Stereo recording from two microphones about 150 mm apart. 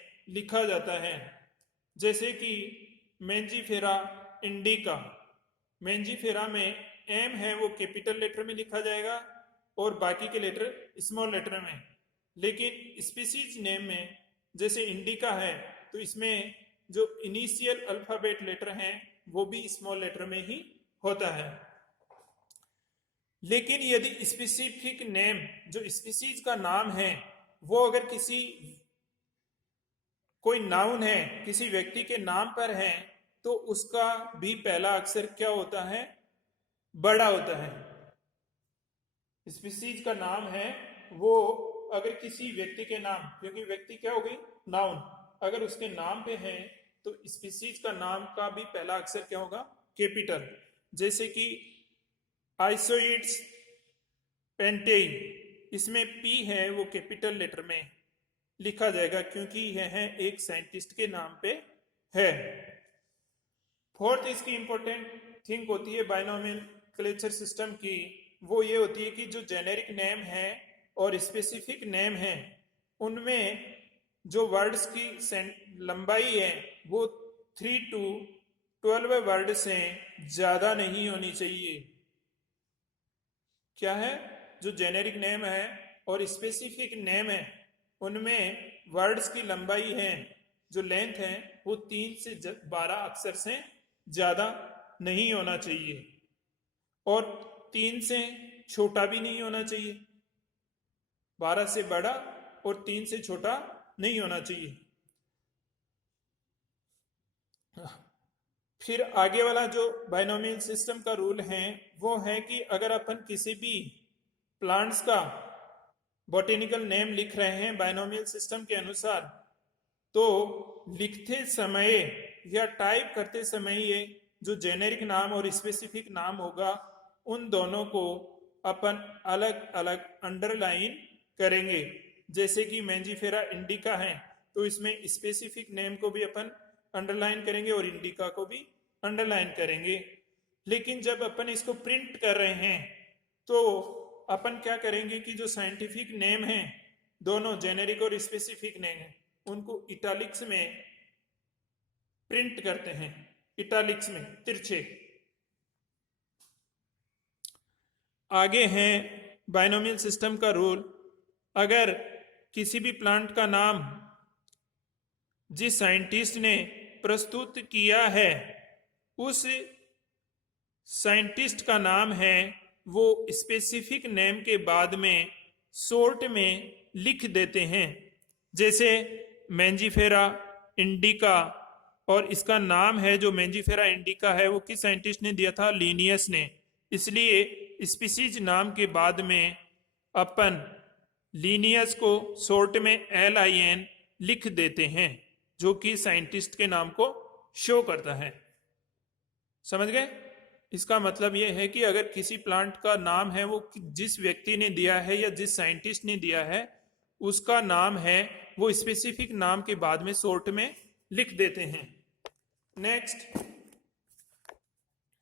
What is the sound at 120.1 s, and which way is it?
A man's voice, 30° left (ahead or behind).